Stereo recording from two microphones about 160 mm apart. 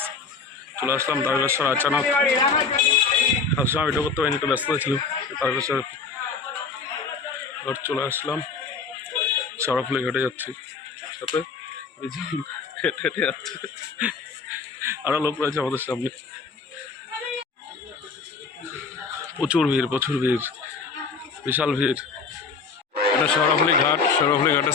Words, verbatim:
চলে আসলাম তারকেশ্বর আচানক। সবসময় ভিডিও করতে পারিনি, একটু ব্যস্ত ছিল। তারকেশ্বর চলে আসলাম, চড়াফুলি হেঁটে যাচ্ছি, সাথে হেঁটে হেঁটে যাচ্ছে, আরও লোক রয়েছে আমাদের সামনে। প্রচুর ভিড়, প্রচুর ভিড়, বিশাল ভিড়। এটা শেওড়াফুলি ঘাট, শেওড়াফুলি ঘাটে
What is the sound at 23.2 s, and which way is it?
A man's voice, 15° left (ahead or behind).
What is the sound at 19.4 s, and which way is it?
Speech, 5° right (ahead or behind).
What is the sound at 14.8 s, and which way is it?
A man's voice, 15° right (ahead or behind).